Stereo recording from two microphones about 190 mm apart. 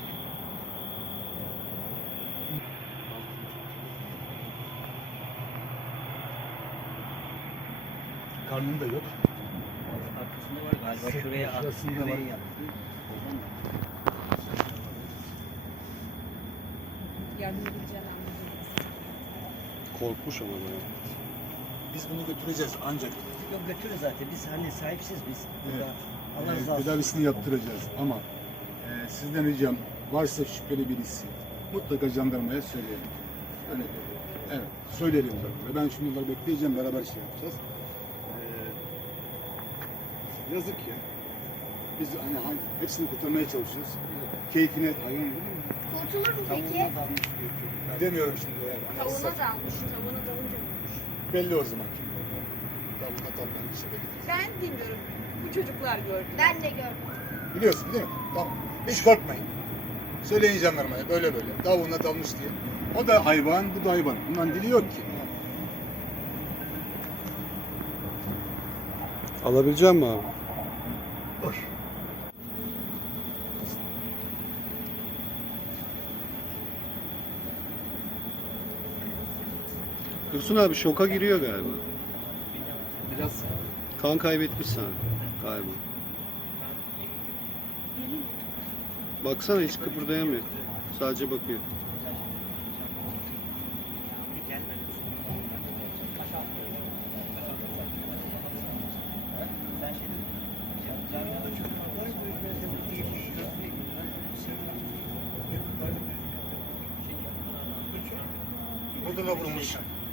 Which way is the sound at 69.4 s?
15° left (ahead or behind).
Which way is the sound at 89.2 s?
5° left (ahead or behind).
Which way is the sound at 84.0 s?
5° left (ahead or behind).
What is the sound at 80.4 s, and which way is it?
A man's voice, 5° left (ahead or behind).